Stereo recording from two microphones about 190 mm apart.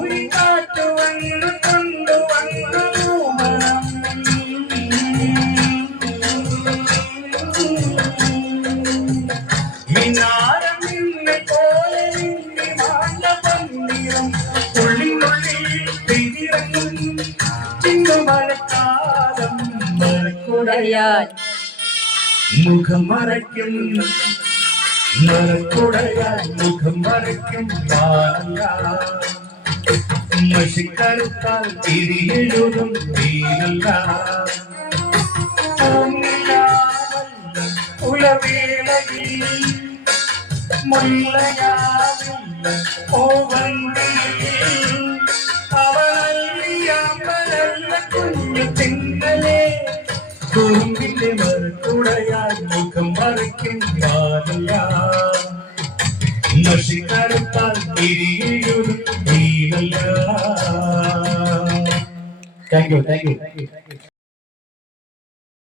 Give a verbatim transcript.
കാറ്റു വന്നു കൊണ്ടുവന്നു മണം മിനാരം നിന്നെ പോലെ നിന്നെ മാണ്ട പന്നിരം ഉള്ളിനുള്ളിൽ പെയ്തിറങ്ങും ചിന്നു മഴക്കാലം മഴക്കുടയാൽ മുഖം മറയ്ക്കും മഴക്കുടയാൽ മുഖം മറയ്ക്കും മഷിക്കറുത്താൽ തിരിയെഴുതും തീരല്ല ഉളവേളയിൽ മുല്ലയാവില്ല ഓവണ്ടിയിൽ അവളല്ലിയാമ്പലല്ല കുഞ്ഞു തിന്നലേ കുറുമ്പിന്റെ മറക്കുടയാൽ മുഖം മറയ്ക്കും പാടില്ല മഷിക്കറുത്താൽ തിരിയെഴുതും തീരല്ല. Thank you thank you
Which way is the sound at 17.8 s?
55° right (ahead or behind).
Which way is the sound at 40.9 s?
50° right (ahead or behind).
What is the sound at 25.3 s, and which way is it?
Music, 55° right (ahead or behind).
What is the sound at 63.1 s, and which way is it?
Speech, 50° right (ahead or behind).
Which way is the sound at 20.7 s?
5° left (ahead or behind).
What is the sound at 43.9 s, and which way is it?
Music, 55° right (ahead or behind).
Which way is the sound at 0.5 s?
55° right (ahead or behind).